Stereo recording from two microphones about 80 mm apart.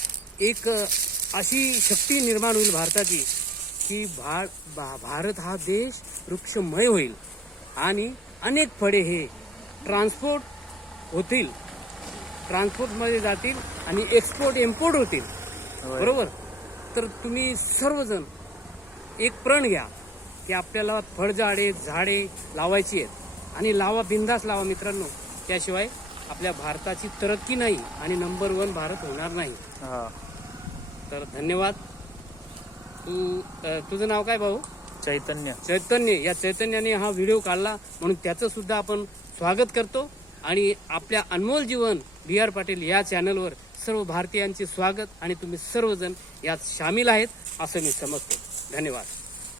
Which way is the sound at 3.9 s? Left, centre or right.
Left.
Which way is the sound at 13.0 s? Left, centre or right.
Left.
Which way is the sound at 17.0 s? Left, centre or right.
Left.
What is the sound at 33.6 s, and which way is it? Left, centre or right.
Speech, left.